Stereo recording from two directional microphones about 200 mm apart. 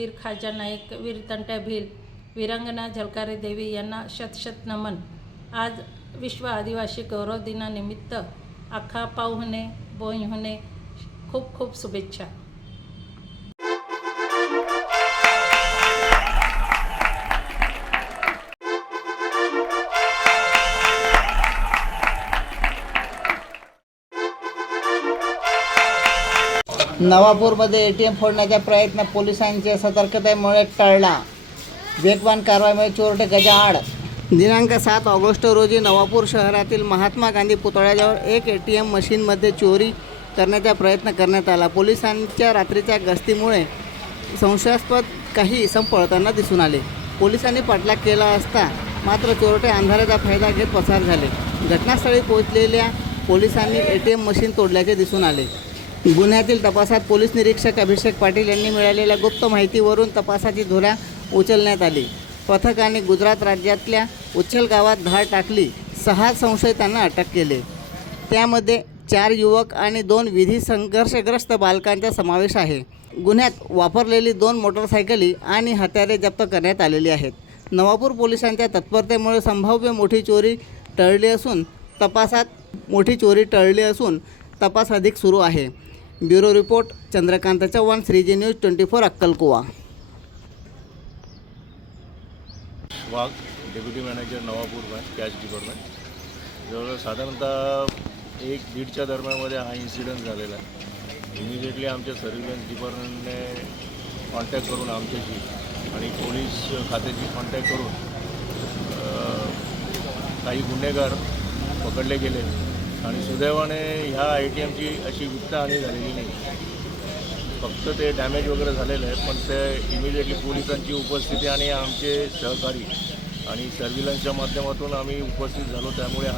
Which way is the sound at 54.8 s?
55° left (ahead or behind).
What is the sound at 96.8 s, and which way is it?
Speech, centre (ahead or behind).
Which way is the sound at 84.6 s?
55° left (ahead or behind).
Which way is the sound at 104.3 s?
5° right (ahead or behind).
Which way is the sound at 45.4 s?
55° left (ahead or behind).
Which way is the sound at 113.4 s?
Centre (ahead or behind).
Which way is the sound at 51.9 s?
50° left (ahead or behind).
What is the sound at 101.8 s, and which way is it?
Speech, centre (ahead or behind).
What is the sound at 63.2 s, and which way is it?
Speech, 55° left (ahead or behind).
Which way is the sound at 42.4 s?
55° left (ahead or behind).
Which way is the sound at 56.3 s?
55° left (ahead or behind).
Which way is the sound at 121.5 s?
Centre (ahead or behind).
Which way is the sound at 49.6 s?
55° left (ahead or behind).